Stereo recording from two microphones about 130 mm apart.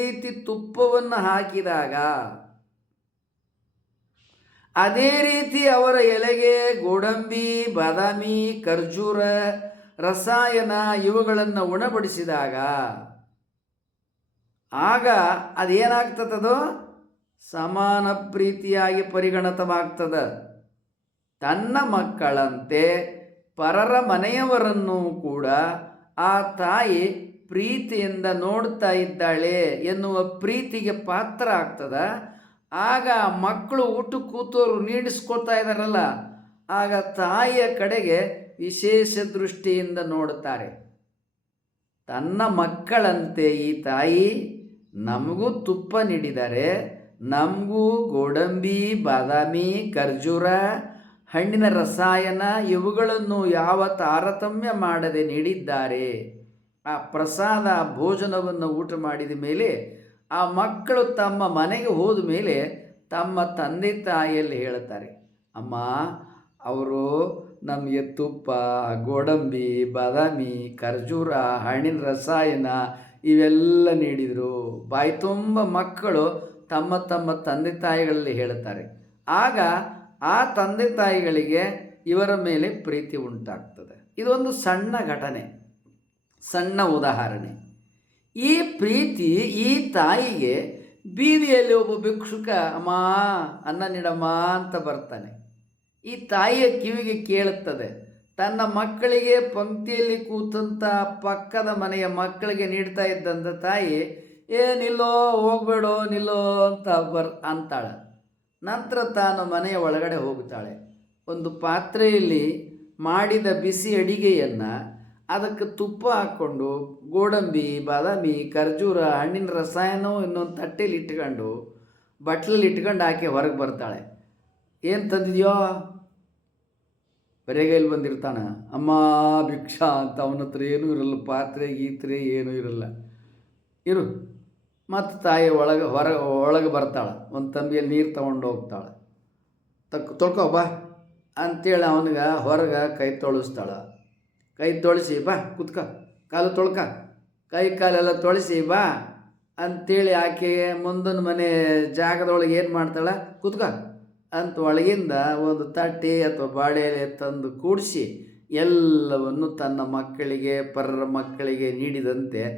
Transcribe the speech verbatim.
ರೀತಿ ತುಪ್ಪವನ್ನು ಹಾಕಿದಾಗ ಅದೇ ರೀತಿ ಅವರ ಎಲೆಗೆ ಗೋಡಂಬಿ, ಬಾದಾಮಿ, ಖರ್ಜೂರ, ರಸಾಯನ ಇವುಗಳನ್ನು ಉಣಬಡಿಸಿದಾಗ ಆಗ ಅದೇನಾಗ್ತದೋ ಸಮಾನ ಪ್ರೀತಿಯಾಗಿ ಪರಿಗಣಿತವಾಗ್ತದ. ತನ್ನ ಮಕ್ಕಳಂತೆ ಪರರ ಮನೆಯವರನ್ನು ಕೂಡ ಆ ತಾಯಿ ಪ್ರೀತಿಯಿಂದ ನೋಡ್ತಾ ಇದ್ದಾಳೆ ಎನ್ನುವ ಪ್ರೀತಿಗೆ ಪಾತ್ರ ಆಗ್ತದ. ಆಗ ಮಕ್ಕಳು ಊಟ ಕೂತೋರು ನೀಡಿಸ್ಕೊಳ್ತಾ ಇದ್ದಾರಲ್ಲ, ಆಗ ತಾಯಿಯ ಕಡೆಗೆ ವಿಶೇಷ ದೃಷ್ಟಿಯಿಂದ ನೋಡುತ್ತಾರೆ. ತನ್ನ ಮಕ್ಕಳಂತೆ ಈ ತಾಯಿ ನಮಗೂ ತುಪ್ಪ ನೀಡಿದ್ದಾರೆ, ನಮಗೂ ಗೋಡಂಬಿ, ಬಾದಾಮಿ, ಖರ್ಜೂರ, ಹಣ್ಣಿನ ರಸಾಯನ ಇವುಗಳನ್ನು ಯಾವ ತಾರತಮ್ಯ ಮಾಡದೆ ನೀಡಿದ್ದಾರೆ. ಆ ಪ್ರಸಾದ ಭೋಜನವನ್ನು ಊಟ ಮಾಡಿದ ಮೇಲೆ ಆ ಮಕ್ಕಳು ತಮ್ಮ ಮನೆಗೆ ಹೋದ ಮೇಲೆ ತಮ್ಮ ತಂದೆ ತಾಯಿಯಲ್ಲಿ ಹೇಳ್ತಾರೆ, ಅಮ್ಮ ಅವರು ನಮಗೆ ತುಪ್ಪ, ಗೋಡಂಬಿ, ಬಾದಾಮಿ, ಖರ್ಜೂರ, ಹಣ್ಣಿನ ರಸಾಯನ ಇವೆಲ್ಲ ನೀಡಿದರು. ಬಾಯಿ ತುಂಬ ಮಕ್ಕಳು ತಮ್ಮ ತಮ್ಮ ತಂದೆ ತಾಯಿಗಳಲ್ಲಿ ಹೇಳ್ತಾರೆ. ಆಗ ಆ ತಂದೆ ತಾಯಿಗಳಿಗೆ ಇವರ ಮೇಲೆ ಪ್ರೀತಿ ಉಂಟಾಗ್ತದೆ. ಇದೊಂದು ಸಣ್ಣ ಘಟನೆ, ಸಣ್ಣ ಉದಾಹರಣೆ. ಈ ಪ್ರೀತಿ ಈ ತಾಯಿಗೆ ಬೀದಿಯಲ್ಲಿ ಒಬ್ಬ ಭಿಕ್ಷುಕ ಅಮ್ಮ ಅನ್ನ ನೀಡಮ್ಮ ಅಂತ ಬರ್ತಾನೆ. ಈ ತಾಯಿಯ ಕಿವಿಗೆ ಕೇಳುತ್ತದೆ, ತನ್ನ ಮಕ್ಕಳಿಗೆ ಪಂಕ್ತಿಯಲ್ಲಿ ಕೂತಂಥ ಪಕ್ಕದ ಮನೆಯ ಮಕ್ಕಳಿಗೆ ನೀಡ್ತಾ ಇದ್ದಂಥ ತಾಯಿ ಏ ನಿಲ್ಲೋ ಹೋಗ್ಬೇಡೋ ನಿಲ್ಲೋ ಅಂತ ಬರ್ ಅಂತಾಳೆ. ನಂತರ ತಾನು ಮನೆಯ ಒಳಗಡೆ ಹೋಗುತ್ತಾಳೆ. ಒಂದು ಪಾತ್ರೆಯಲ್ಲಿ ಮಾಡಿದ ಬಿಸಿ ಅಡಿಗೆಯನ್ನು ಅದಕ್ಕೆ ತುಪ್ಪ ಹಾಕ್ಕೊಂಡು ಗೋಡಂಬಿ, ಬಾದಾಮಿ, ಖರ್ಜೂರ, ಹಣ್ಣಿನ ರಸಾಯನವು ಇನ್ನೊಂದು ತಟ್ಟೆಯಲ್ಲಿ ಇಟ್ಕೊಂಡು ಬಟ್ಲಲ್ಲಿ ಇಟ್ಕೊಂಡು ಆಕೆ ಹೊರಗೆ ಬರ್ತಾಳೆ. ಏನು ತಂದಿದೆಯೋ? ಬರೆಗೈಲಿ ಬಂದಿರ್ತಾನೆ. ಅಮ್ಮ ಭಿಕ್ಷಾ ಅಂತ ಅವನ ಹತ್ರ ಏನೂ ಇರಲ್ಲ, ಪಾತ್ರೆ ಗೀತ್ರೆ ಏನೂ ಇರಲ್ಲ. ಇರು ಮತ್ತು ತಾಯಿ ಒಳಗೆ ಹೊರಗೆ ಒಳಗೆ ಬರ್ತಾಳೆ. ಒಂದು ತಂಬಿಯಲ್ಲಿ ನೀರು ತೊಗೊಂಡು ಹೋಗ್ತಾಳೆ. ತಕ್ ತೊಳ್ಕೊ ಬಾ ಅಂಥೇಳಿ ಅವನಿಗೆ ಹೊರಗೆ ಕೈ ತೊಳಸ್ತಾಳೆ. ಕೈ ತೊಳಸಿ ಬಾ ಕುತ್ಕ, ಕಾಲು ತೊಳ್ಕ, ಕೈ ಕಾಲೆಲ್ಲ ತೊಳಸಿ ಬಾ ಅಂಥೇಳಿ ಆಕೆಗೆ ಮುಂದೊಂದು ಮನೆ ಜಾಗದೊಳಗೆ ಏನು ಮಾಡ್ತಾಳೆ, ಕುತ್ಕ ಅಂತ ಒಳಗಿಂದ ಒಂದು ತಟ್ಟೆ ಅಥವಾ ಬಾಳೆಲೆ ತಂದು ಕೂಡಿಸಿ ಎಲ್ಲವನ್ನು ತನ್ನ ಮಕ್ಕಳಿಗೆ ಪರರ ಮಕ್ಕಳಿಗೆ ನೀಡಿದಂತೆ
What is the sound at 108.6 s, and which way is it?
A man's voice, 15° left (ahead or behind).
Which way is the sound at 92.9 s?
10° left (ahead or behind).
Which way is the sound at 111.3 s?
15° left (ahead or behind).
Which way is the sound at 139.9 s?
25° left (ahead or behind).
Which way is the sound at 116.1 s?
15° left (ahead or behind).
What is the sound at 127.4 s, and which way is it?
A man's voice, 15° left (ahead or behind).